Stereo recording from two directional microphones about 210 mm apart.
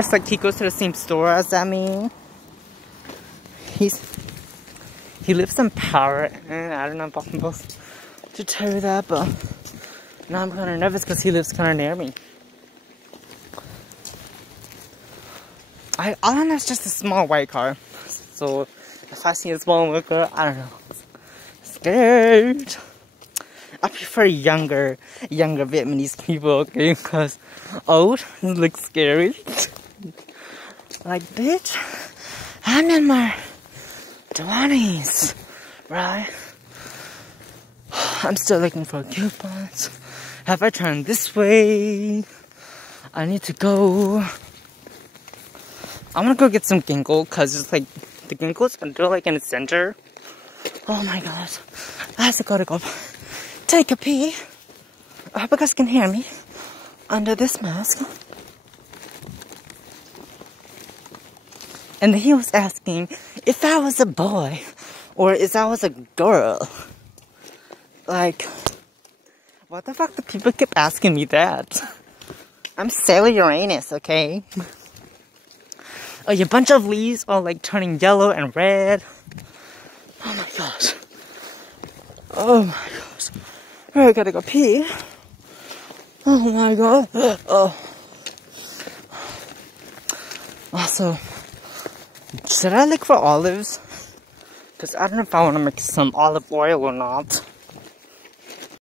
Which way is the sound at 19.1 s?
15° right (ahead or behind).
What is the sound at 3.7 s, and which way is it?
Speech, 5° right (ahead or behind).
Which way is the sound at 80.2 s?
15° right (ahead or behind).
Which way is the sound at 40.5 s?
10° left (ahead or behind).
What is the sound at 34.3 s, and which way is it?
Speech, 10° right (ahead or behind).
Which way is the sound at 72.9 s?
5° right (ahead or behind).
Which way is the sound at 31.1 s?
10° left (ahead or behind).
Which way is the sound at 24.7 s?
5° left (ahead or behind).